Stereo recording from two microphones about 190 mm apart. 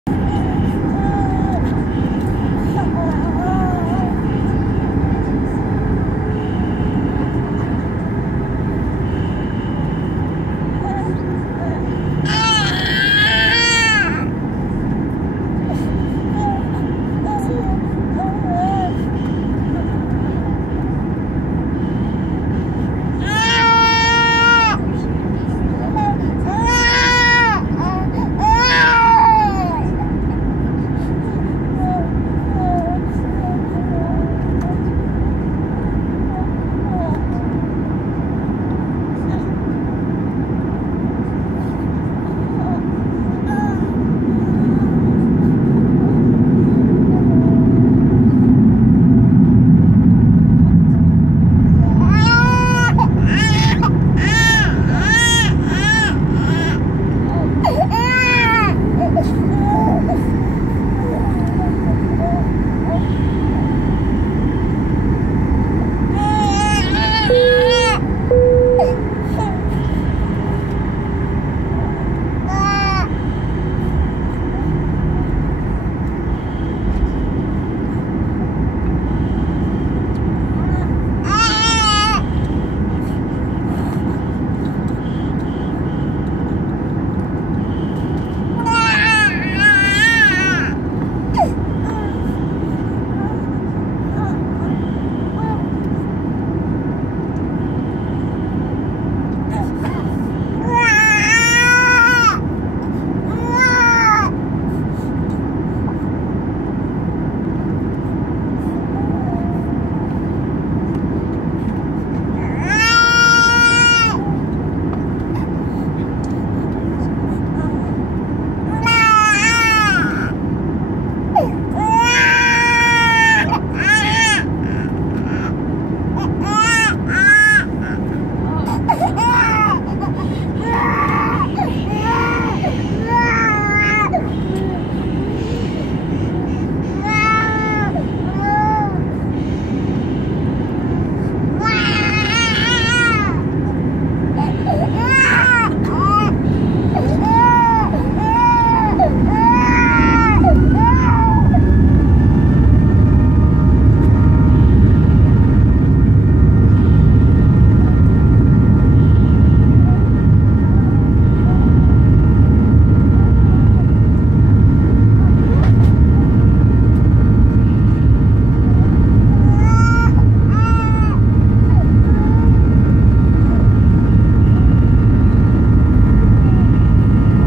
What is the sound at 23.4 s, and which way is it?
Goat, 55° left (ahead or behind).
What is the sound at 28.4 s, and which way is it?
Baby cry, 55° left (ahead or behind).